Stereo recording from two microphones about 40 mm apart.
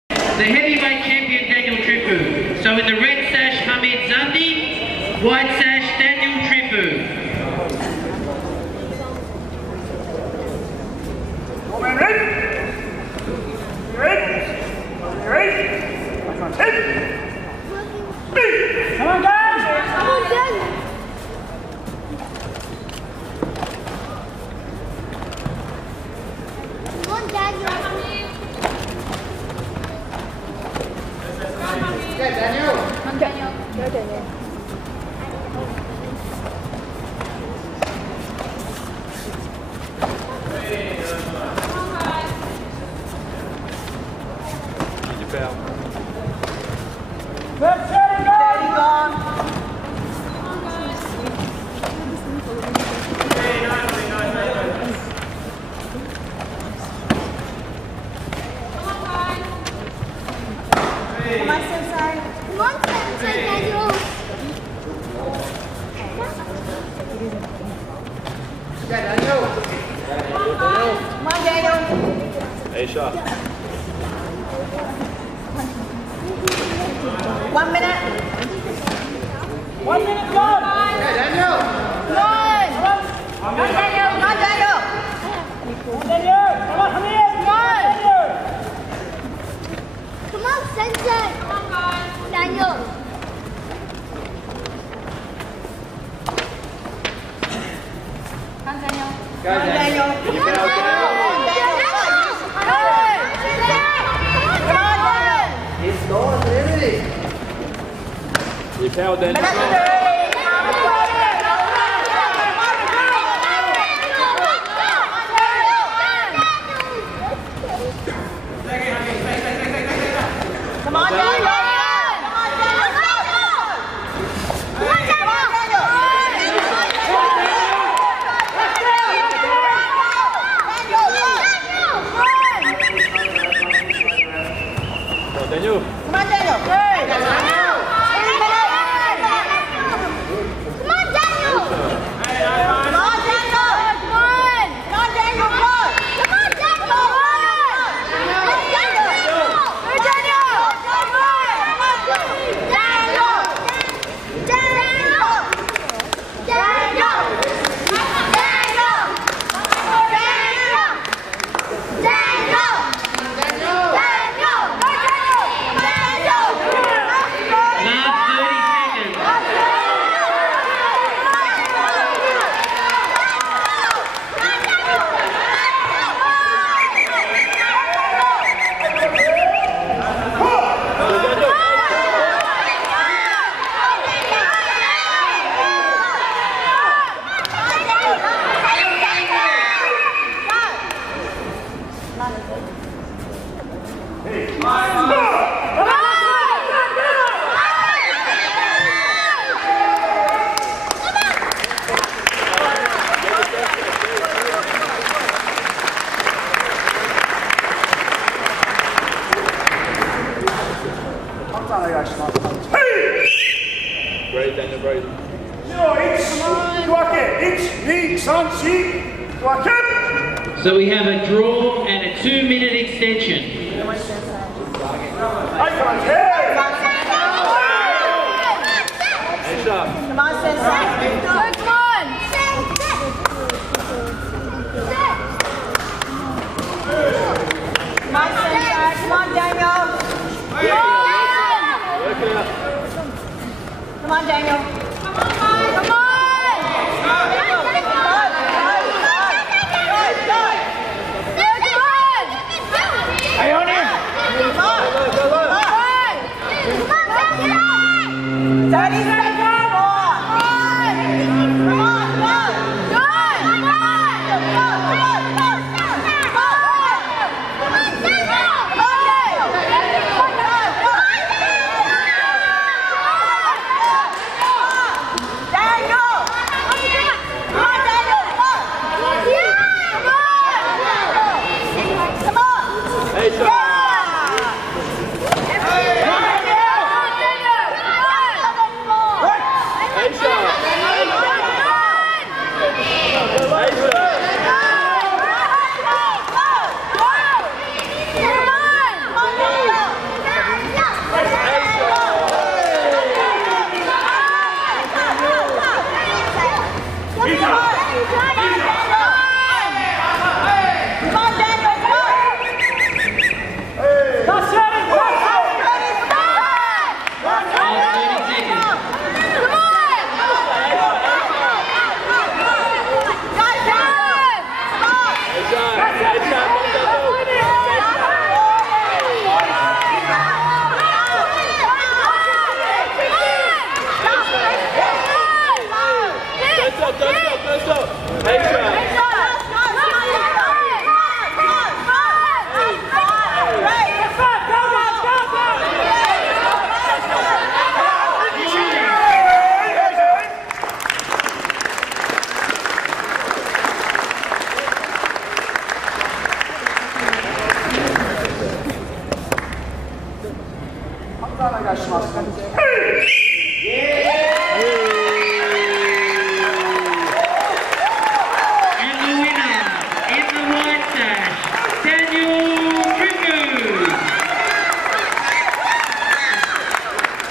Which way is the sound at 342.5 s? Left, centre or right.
Right.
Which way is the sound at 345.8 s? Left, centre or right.
Centre.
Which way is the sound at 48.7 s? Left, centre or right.
Right.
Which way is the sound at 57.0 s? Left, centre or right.
Centre.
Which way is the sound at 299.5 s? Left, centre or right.
Right.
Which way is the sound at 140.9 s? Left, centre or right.
Right.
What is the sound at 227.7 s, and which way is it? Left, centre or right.
Crowd, right.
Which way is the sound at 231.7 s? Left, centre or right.
Centre.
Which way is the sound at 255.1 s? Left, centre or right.
Right.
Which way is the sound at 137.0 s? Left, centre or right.
Right.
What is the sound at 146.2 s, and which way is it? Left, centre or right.
Run, right.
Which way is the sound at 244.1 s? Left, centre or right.
Right.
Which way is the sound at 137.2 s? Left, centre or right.
Right.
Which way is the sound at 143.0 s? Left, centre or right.
Right.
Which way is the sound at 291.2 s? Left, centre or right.
Right.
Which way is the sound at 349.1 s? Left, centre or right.
Centre.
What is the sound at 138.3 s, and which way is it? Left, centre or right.
Chatter, right.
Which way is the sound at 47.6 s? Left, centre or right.
Centre.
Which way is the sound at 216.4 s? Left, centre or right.
Centre.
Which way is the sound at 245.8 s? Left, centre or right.
Right.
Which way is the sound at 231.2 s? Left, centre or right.
Right.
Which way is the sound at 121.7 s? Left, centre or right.
Right.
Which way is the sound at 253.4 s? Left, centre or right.
Centre.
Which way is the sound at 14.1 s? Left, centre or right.
Centre.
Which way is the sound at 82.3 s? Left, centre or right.
Centre.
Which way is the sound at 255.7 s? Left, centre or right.
Centre.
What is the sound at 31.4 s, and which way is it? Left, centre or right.
Chatter, centre.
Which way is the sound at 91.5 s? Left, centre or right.
Centre.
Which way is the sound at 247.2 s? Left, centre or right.
Centre.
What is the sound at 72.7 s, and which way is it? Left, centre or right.
Speech, right.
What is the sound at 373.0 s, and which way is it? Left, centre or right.
Applause, centre.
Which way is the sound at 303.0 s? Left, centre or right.
Right.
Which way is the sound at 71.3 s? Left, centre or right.
Right.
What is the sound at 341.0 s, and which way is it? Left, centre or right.
Crowd, right.